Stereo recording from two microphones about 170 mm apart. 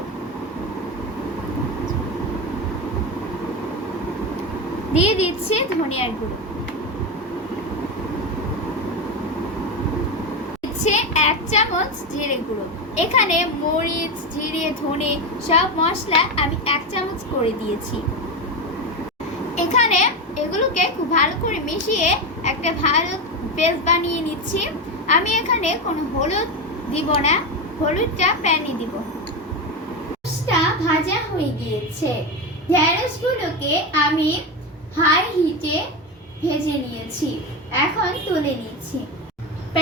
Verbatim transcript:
দিয়ে দিচ্ছি ধনিয়ার গুঁড়ো, দিচ্ছে এক চামচ জিরে গুঁড়ো। এখানে মরিচ, জিরে, ধনে সব মশলা আমি এক চামচ করে দিয়েছি। এখানে এগুলোকে খুব ভালো করে মিশিয়ে একটা ভালো পেস্ট বানিয়ে নিচ্ছি। আমি এখানে কোনো হলুদ দিব না, হলুদটা প্যানে দিব। ঢেঁড়সটা ভাজা হয়ে গিয়েছে। ঢেঁড়সগুলোকে আমি হাই হিটে ভেজে নিয়েছি, এখন তুলে নিচ্ছি।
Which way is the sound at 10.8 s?
40° left (ahead or behind).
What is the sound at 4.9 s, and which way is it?
A woman's voice, 40° left (ahead or behind).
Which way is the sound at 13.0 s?
45° left (ahead or behind).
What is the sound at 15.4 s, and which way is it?
A woman's voice, 35° left (ahead or behind).